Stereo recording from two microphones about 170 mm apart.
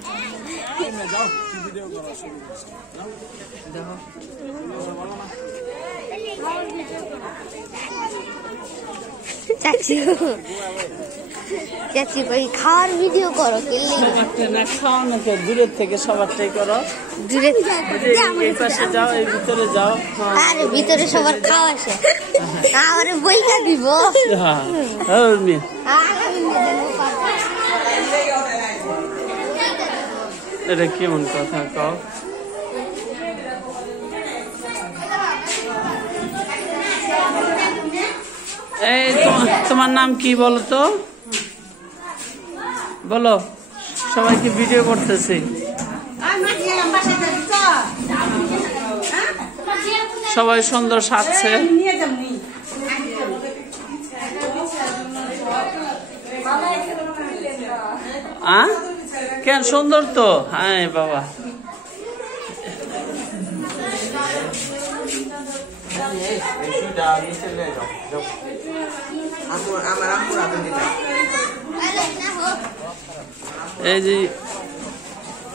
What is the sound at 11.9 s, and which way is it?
A woman's voice, 10° left (ahead or behind).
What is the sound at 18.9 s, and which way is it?
A woman's voice, 15° left (ahead or behind).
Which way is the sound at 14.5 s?
50° left (ahead or behind).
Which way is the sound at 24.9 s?
10° left (ahead or behind).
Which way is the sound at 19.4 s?
30° left (ahead or behind).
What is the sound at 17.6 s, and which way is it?
A woman's voice, 15° left (ahead or behind).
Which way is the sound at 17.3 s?
5° left (ahead or behind).